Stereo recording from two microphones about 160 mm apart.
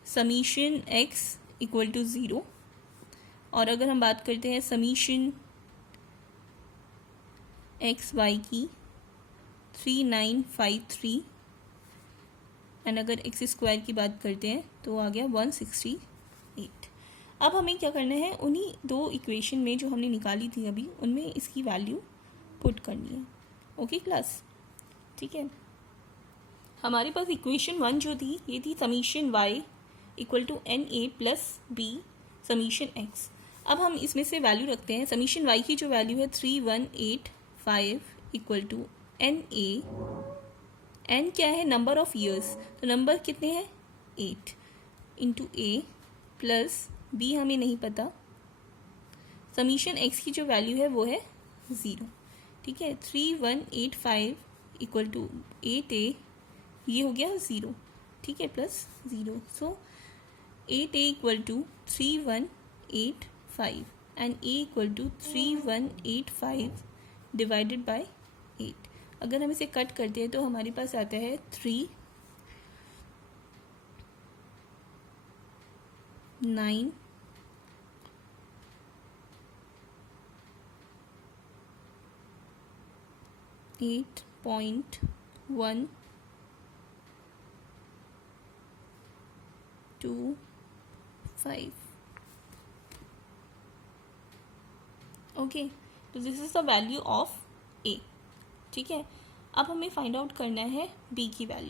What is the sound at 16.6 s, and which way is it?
Speech, 50° left (ahead or behind).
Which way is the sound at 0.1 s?
75° left (ahead or behind).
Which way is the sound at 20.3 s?
60° left (ahead or behind).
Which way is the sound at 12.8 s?
65° left (ahead or behind).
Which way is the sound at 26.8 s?
30° left (ahead or behind).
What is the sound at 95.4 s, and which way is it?
A woman's voice, 50° left (ahead or behind).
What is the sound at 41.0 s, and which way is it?
A woman's voice, 60° left (ahead or behind).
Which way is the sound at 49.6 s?
60° left (ahead or behind).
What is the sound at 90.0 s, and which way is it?
Speech, 70° left (ahead or behind).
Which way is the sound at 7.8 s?
65° left (ahead or behind).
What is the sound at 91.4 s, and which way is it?
Speech, 70° left (ahead or behind).